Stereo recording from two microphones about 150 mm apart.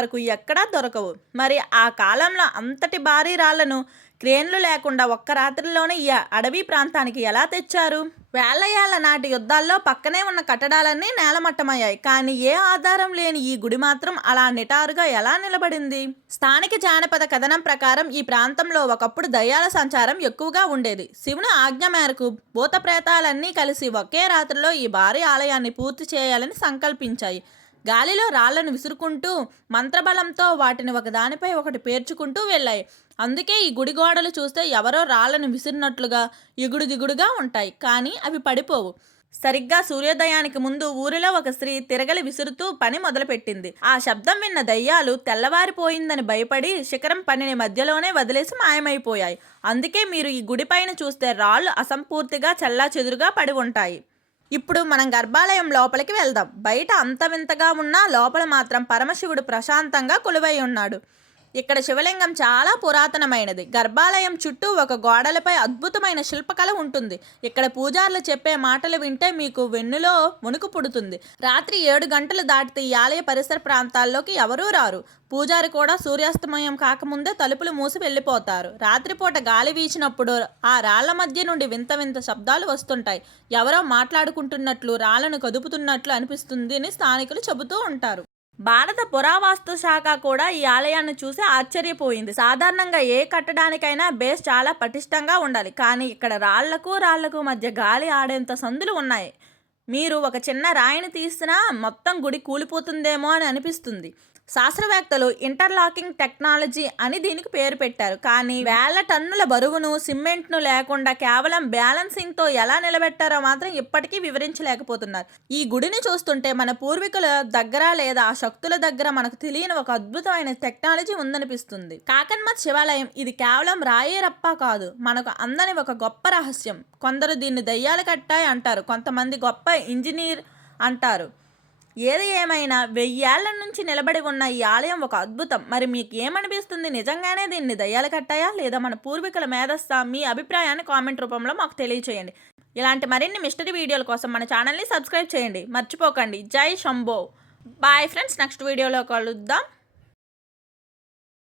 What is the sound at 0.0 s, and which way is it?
A woman's voice, 15° right (ahead or behind).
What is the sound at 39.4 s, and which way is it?
Speech, 15° right (ahead or behind).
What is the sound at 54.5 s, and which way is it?
A woman's voice, 25° right (ahead or behind).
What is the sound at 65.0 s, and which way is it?
A woman's voice, 20° right (ahead or behind).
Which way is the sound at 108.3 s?
15° right (ahead or behind).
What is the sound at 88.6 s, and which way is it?
A woman's voice, 15° right (ahead or behind).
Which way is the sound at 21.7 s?
25° right (ahead or behind).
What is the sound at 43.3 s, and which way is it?
A woman's voice, 15° right (ahead or behind).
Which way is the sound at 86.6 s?
30° right (ahead or behind).